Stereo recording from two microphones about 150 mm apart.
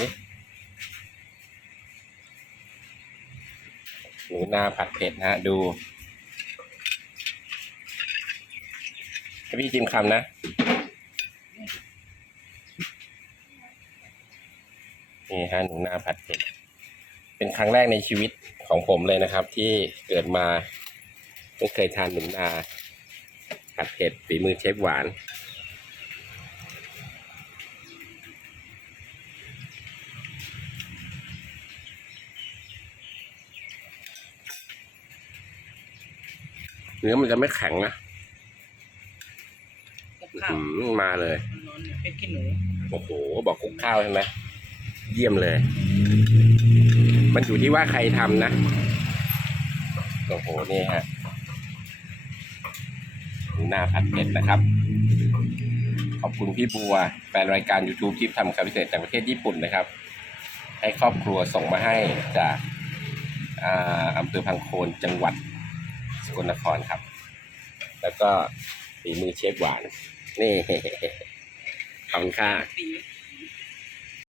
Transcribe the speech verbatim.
หนูนาผัดเผ็ดนะฮะดูให้พี่จิ้มคำนะนี่ฮะหนูนาผัดเผ็ดเป็นครั้งแรกในชีวิตของผมเลยนะครับที่เกิดมาไม่เคยทานหนูนาผัดเผ็ดฝีมือเชฟหวานเนื้อมันจะไม่แข็งนะมาเลยเป็นขี้หนูโอ้โหบอกคลุกข้าวใช่ไหมเยี่ยมเลยมันอยู่ที่ว่าใครทำนะโอ้โหนี่ฮะหนูนาผัดเผ็ดนะครับขอบคุณพี่บัวแฟนรายการ YouTube ที่ทำคำพิเศษจากประเทศญี่ปุ่นนะครับให้ครอบครัวส่งมาให้จากอำเภอพังโคนจังหวัดสกลนครครับแล้วก็ฝีมือเชฟหวานนี่ขอบคุณค่ะ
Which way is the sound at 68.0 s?
20° right (ahead or behind).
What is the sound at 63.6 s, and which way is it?
Speech, 10° right (ahead or behind).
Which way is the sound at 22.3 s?
15° right (ahead or behind).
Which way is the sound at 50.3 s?
Centre (ahead or behind).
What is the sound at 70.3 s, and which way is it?
Speech, 15° right (ahead or behind).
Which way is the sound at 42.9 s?
15° right (ahead or behind).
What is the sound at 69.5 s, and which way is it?
Speech, 45° right (ahead or behind).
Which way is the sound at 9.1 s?
10° right (ahead or behind).